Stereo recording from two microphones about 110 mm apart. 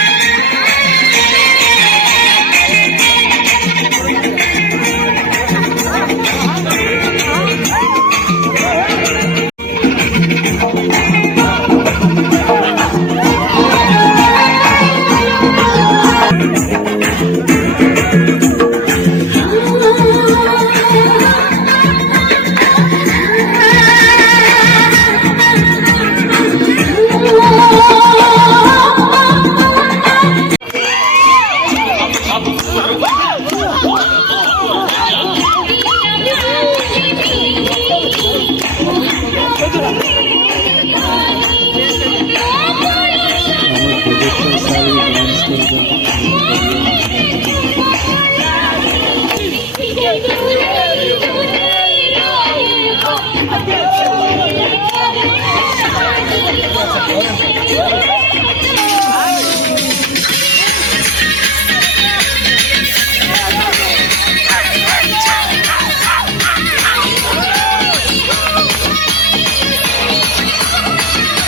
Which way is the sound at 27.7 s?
35° right (ahead or behind).